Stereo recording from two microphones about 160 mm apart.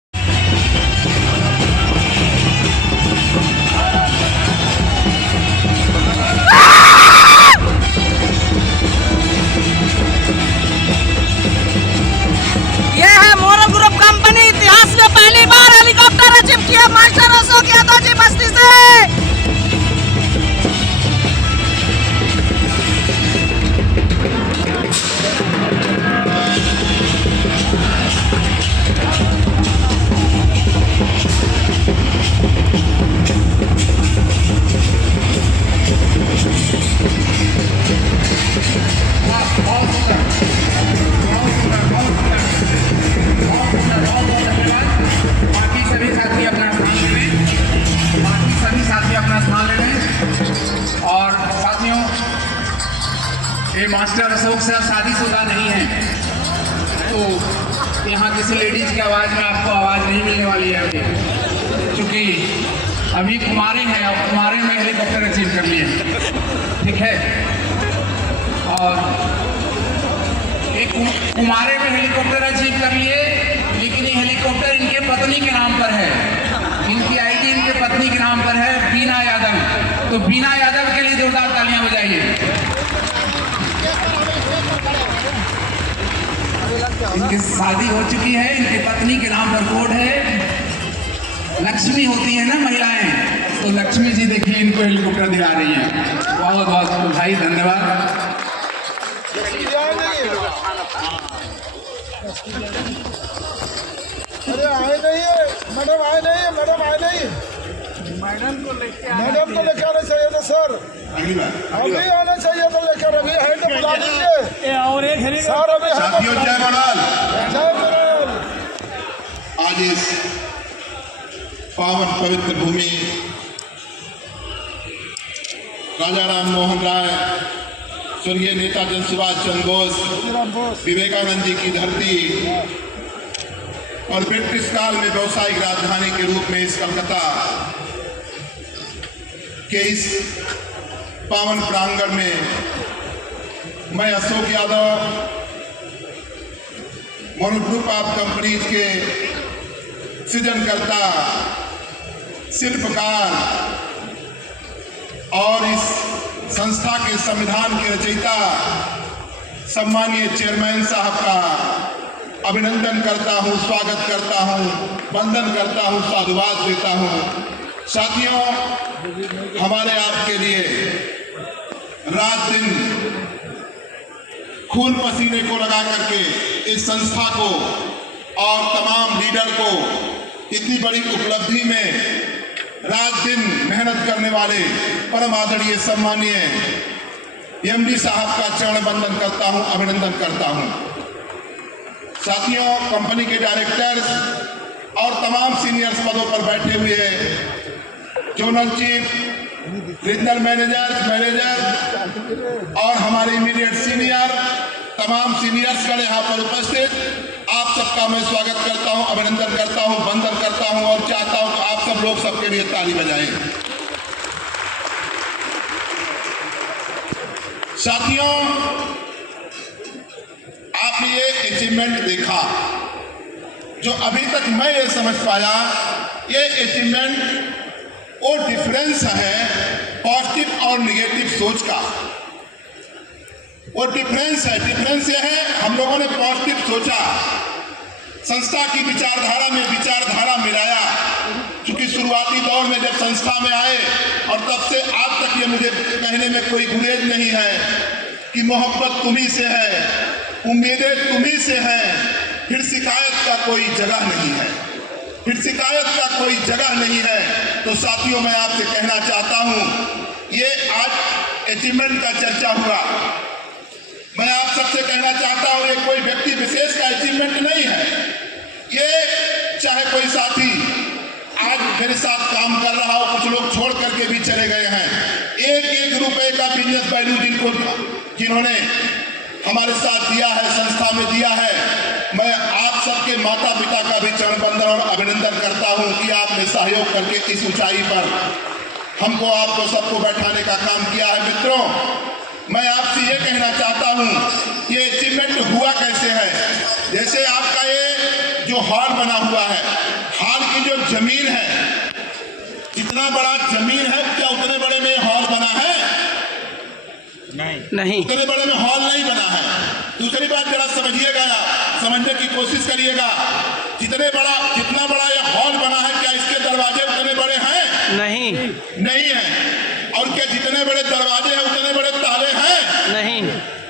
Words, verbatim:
ये master Ashok sir शादीशुदा नहीं है, तो यहाँ किसी लेडीज की आवाज़ में आपको आवाज़ नहीं मिलने वाली है अभी, क्योंकि अभी कुमारी हैं और कुमारी में हेलीकॉप्टर अचीव कर लिए, ठीक है। और एक कुमारी में हेलीकॉप्टर अचीव कर लिए, लेकिन ये हेलीकॉप्टर इनके पत्नी के नाम पर है, इनकी आईडी इनके पत्नी के नाम पर है, बीना यादव। तो बीना यादव के लिए जोरदार तालियां बजाइए। इनकी शादी हो चुकी है, इनकी पत्नी के नाम पर कोड है। लक्ष्मी होती है ना महिलाएं, तो लक्ष्मी जी देखिए इनको हेलीकॉप्टर दिला रही हैं। बहुत बहुत भाई धन्यवाद। अरे आए नहीं है मैडम, आए नहीं है मैडम, आए नहीं मैडम को लेके मैडम को लेके आना चाहिए था सर, अभी आना चाहिए था लेकर, अभी है तो बुला लीजिए और एक सर अभी साथियों। जय मलाल, जय मलाल। आज इस पावन पवित्र भूमि राजा राम मोहन राय, स्वर्गीय नेताजी सुभाष चंद्र बोस, विवेकानंद जी की धरती और ब्रिटिश काल में व्यवसायिक राजधानी के रूप में इस कलकत्ता के इस पावन प्रांगण में मैं Ashok Yadav, mono group of companies के सृजनकर्ता, शिल्पकार और इस संस्था के संविधान के रचयिता सम्मानीय चेयरमैन साहब का अभिनंदन करता हूं, स्वागत करता हूं, वंदन करता हूं, साधुवाद देता हूं। साथियों, हमारे आपके लिए रात दिन खून पसीने को लगा करके इस संस्था को और तमाम लीडर को इतनी बड़ी उपलब्धि में रात दिन मेहनत करने वाले परम आदरणीय सम्मानीय एम डी साहब का चरण वंदन करता हूं, अभिनंदन करता हूं। साथियों, कंपनी के डायरेक्टर्स और तमाम सीनियर्स पदों पर बैठे हुए हैं, zonal chief, regional manager manager और हमारे इमीडिएट सीनियर, तमाम सीनियर्स गण यहाँ पर उपस्थित, आप सबका मैं स्वागत करता हूं, अभिनंदन करता हूं, वंदन करता हूं और चाहता हूं कि आप सब लोग सबके लिए ताली बजाएं। साथियों, आपने ये अचीवमेंट देखा जो अभी तक मैं ये समझ पाया, ये अचीवमेंट वो डिफरेंस है पॉजिटिव और निगेटिव सोच का। वो डिफरेंस है डिफरेंस ये है, हम लोगों ने पॉजिटिव सोचा, संस्था की विचारधारा में विचारधारा मिलाया। क्योंकि शुरुआती दौर में जब संस्था में आए और तब से आज तक ये मुझे कहने में कोई गुरेज नहीं है कि मोहब्बत तुम्ही से है, उम्मीदें तुम्ही से हैं, फिर शिकायत का कोई जगह नहीं है, फिर शिकायत का कोई जगह नहीं है। तो साथियों, मैं आपसे कहना चाहता हूं, ये आज अचीवमेंट का चर्चा हुआ, मैं आप सबसे कहना चाहता हूं, ये कोई व्यक्ति विशेष का अचीवमेंट नहीं है। ये चाहे कोई साथी आज मेरे साथ काम कर रहा हो, कुछ लोग छोड़ करके भी चले गए हैं, एक एक रुपए का बिजनेस वैल्यू जिनको जिन्होंने हमारे साथ दिया है, संस्था में दिया है, मैं आप सबके माता पिता का भी चरण वंदन और अभिनंदन करता हूं कि आपने सहयोग करके इस ऊंचाई पर हमको आपको सबको बैठाने का काम किया है। मित्रों, मैं आपसे ये कहना चाहता हूं, ये अचीवमेंट हुआ कैसे है। जैसे आपका ये जो हॉल बना हुआ है, हॉल की जो जमीन है, जितना बड़ा जमीन है, क्या उतने बड़े में हॉल बना है? नहीं नहीं उतने बड़े में हॉल नहीं बना है। दूसरी बात जरा समझिएगा, समझने की कोशिश करिएगा, जितने बड़ा जितना बड़ा ये हॉल बना है, क्या इसके दरवाजे उतने बड़े हैं? नहीं नहीं है। और क्या जितने बड़े दरवाजे हैं उतने बड़े ताले हैं? नहीं।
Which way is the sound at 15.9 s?
30° right (ahead or behind).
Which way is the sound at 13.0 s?
20° right (ahead or behind).